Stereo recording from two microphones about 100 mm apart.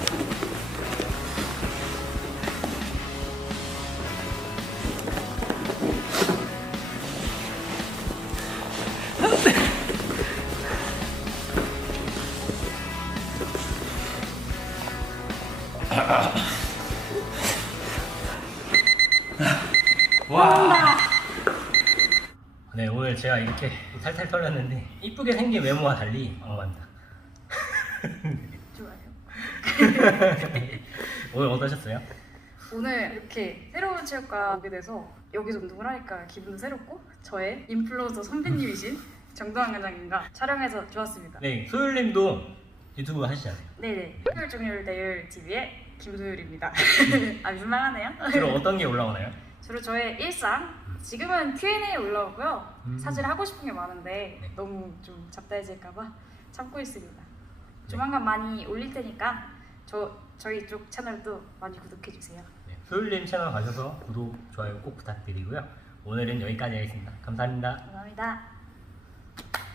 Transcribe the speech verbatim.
와. 네, 오늘 제가 이렇게 탈탈 털렸는데 이쁘게 생긴 외모와 달리 엉망입니다. 좋아요. 오늘 어떠셨어요? 오늘 이렇게 새로운 체육관 오게 돼서 여기서 운동을 하니까 기분도 새롭고 저의 인플루언서 선배님이신 정도환 관장님과 촬영해서 좋았습니다. 네, 소율님도 유튜브 하시잖아요. 네네. 소율 종률 대율 티비의 김소율입니다. 아, 민망하네요. 주로 어떤 게 올라오나요? 주로 저의 일상, 지금은 큐 앤 에이 올라오고요. 음. 사실 하고 싶은 게 많은데 네. 너무 좀 잡다해질까봐 참고 있습니다. 네. 조만간 많이 올릴 테니까 저, 저희 쪽 채널도 많이 구독해주세요. 네. 소율님 채널 가셔서 구독, 좋아요 꼭 부탁드리고요. 오늘은 여기까지 하겠습니다. 감사합니다. 감사합니다.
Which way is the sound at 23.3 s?
15° left (ahead or behind).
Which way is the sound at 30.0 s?
10° left (ahead or behind).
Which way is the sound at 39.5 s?
15° right (ahead or behind).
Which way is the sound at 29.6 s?
5° right (ahead or behind).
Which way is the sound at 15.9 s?
Centre (ahead or behind).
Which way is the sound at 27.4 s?
10° left (ahead or behind).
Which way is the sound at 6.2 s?
5° right (ahead or behind).